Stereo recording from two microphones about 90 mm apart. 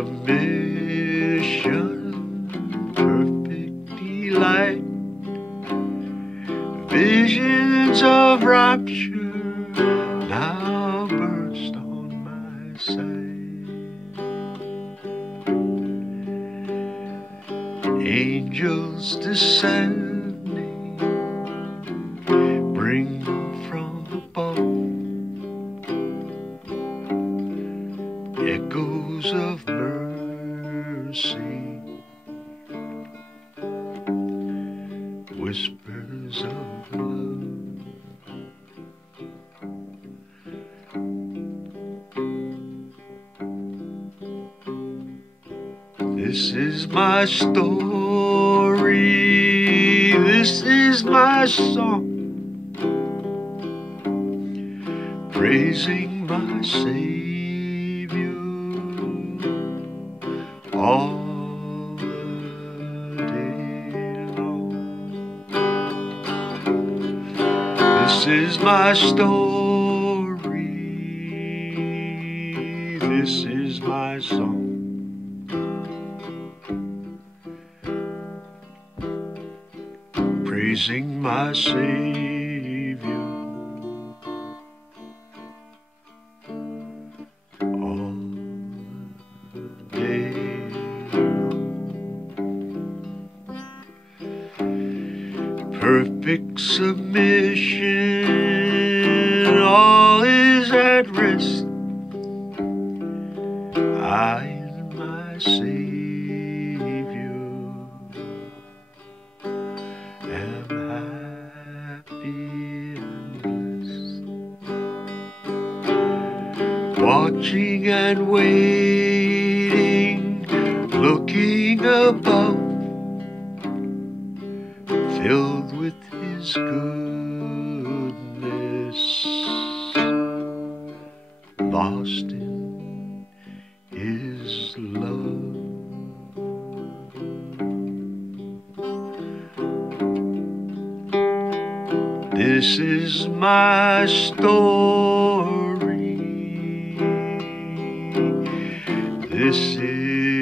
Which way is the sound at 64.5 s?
10° left (ahead or behind).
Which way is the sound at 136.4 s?
15° left (ahead or behind).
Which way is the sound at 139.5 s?
10° left (ahead or behind).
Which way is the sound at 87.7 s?
Centre (ahead or behind).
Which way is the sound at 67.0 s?
5° left (ahead or behind).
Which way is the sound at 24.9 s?
20° left (ahead or behind).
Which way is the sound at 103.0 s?
5° left (ahead or behind).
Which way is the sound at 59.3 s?
20° left (ahead or behind).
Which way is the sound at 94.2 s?
Centre (ahead or behind).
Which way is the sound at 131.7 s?
5° left (ahead or behind).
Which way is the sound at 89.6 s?
Centre (ahead or behind).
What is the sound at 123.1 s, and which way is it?
Music, 20° left (ahead or behind).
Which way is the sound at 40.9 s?
20° left (ahead or behind).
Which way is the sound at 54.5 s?
5° left (ahead or behind).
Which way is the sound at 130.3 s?
25° left (ahead or behind).